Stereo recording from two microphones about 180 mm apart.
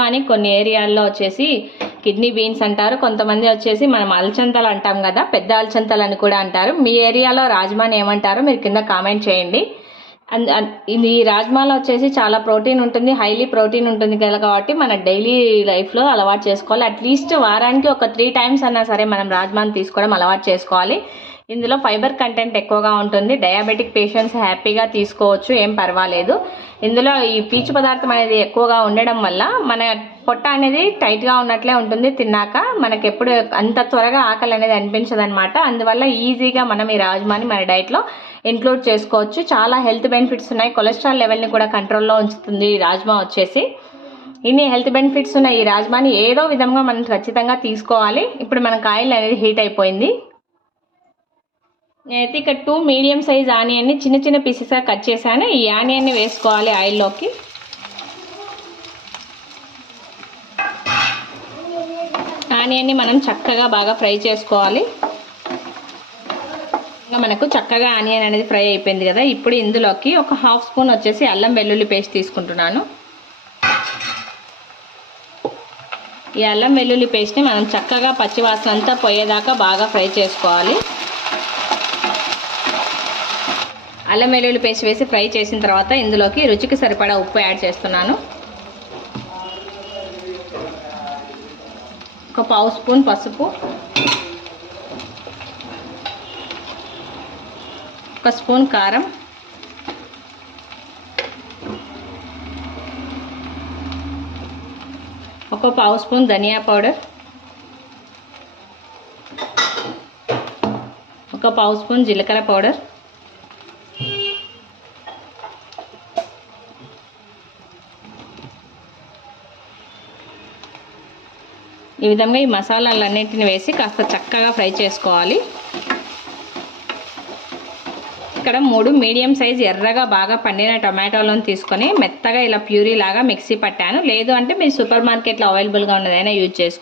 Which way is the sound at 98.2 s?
70° left (ahead or behind).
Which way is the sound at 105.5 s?
45° left (ahead or behind).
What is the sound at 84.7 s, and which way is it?
A woman's voice, 35° left (ahead or behind).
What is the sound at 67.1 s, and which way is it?
A woman's voice, 35° left (ahead or behind).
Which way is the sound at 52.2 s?
35° left (ahead or behind).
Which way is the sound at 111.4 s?
40° left (ahead or behind).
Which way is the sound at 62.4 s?
35° left (ahead or behind).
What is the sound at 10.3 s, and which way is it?
A woman's voice, 25° left (ahead or behind).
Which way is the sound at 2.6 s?
25° left (ahead or behind).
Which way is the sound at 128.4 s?
55° left (ahead or behind).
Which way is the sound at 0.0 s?
35° left (ahead or behind).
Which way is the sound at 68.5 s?
45° left (ahead or behind).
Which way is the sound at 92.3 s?
75° left (ahead or behind).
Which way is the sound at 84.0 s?
50° left (ahead or behind).